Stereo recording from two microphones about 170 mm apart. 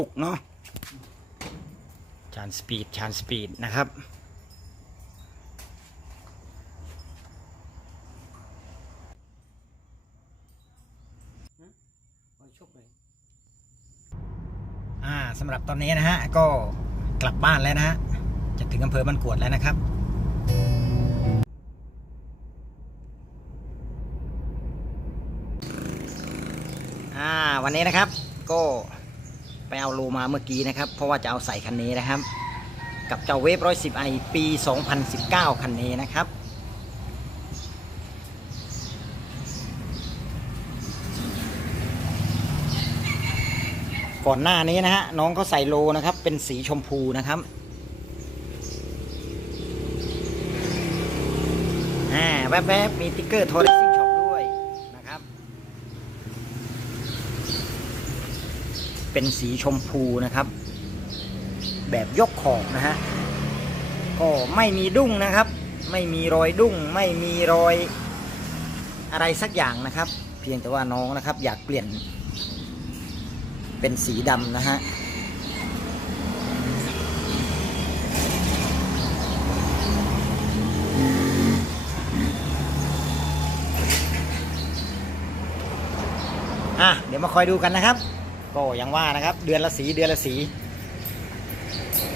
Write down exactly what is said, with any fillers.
เนาะชานสปีดชานสปีดนะครับอ่าสำหรับตอนนี้นะฮะก็กลับบ้านแล้วนะฮะจะถึงอำเภอบ้านกวดแล้วนะครับอ่าวันนี้นะครับก็ไปเอาโลมาเมื่อกี้นะครับเพราะว่าจะเอาใส่คันนี้นะครับกับเจ้าเวฟร้อยสิบไอปีสองพันสิบเก้าคันนี้นะครับก่อนหน้านี้นะฮะน้องเขาใส่โลนะครับเป็นสีชมพูนะครับอ่าแวบๆมีติ๊กเกอร์โทรเลสซิ่งช็อปด้วยนะครับเป็นสีชมพูนะครับแบบยกขอบนะฮะก็ไม่มีดุ้งนะครับไม่มีรอยดุ้งไม่มีรอยอะไรสักอย่างนะครับเพียงแต่ว่าน้องนะครับอยากเปลี่ยนเป็นสีดำนะฮะอ่ะเดี๋ยวมาคอยดูกันนะครับก็อย่างว่านะครับเดือนละสีเดือนละสี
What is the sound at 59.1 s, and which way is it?
Speech, centre (ahead or behind).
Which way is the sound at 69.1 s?
10° left (ahead or behind).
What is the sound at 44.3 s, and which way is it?
Speech, centre (ahead or behind).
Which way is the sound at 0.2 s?
Centre (ahead or behind).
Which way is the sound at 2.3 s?
5° left (ahead or behind).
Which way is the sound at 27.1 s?
Centre (ahead or behind).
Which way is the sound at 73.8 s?
25° left (ahead or behind).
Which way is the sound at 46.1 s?
Centre (ahead or behind).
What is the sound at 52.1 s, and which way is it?
Speech, 10° left (ahead or behind).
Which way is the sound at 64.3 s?
10° left (ahead or behind).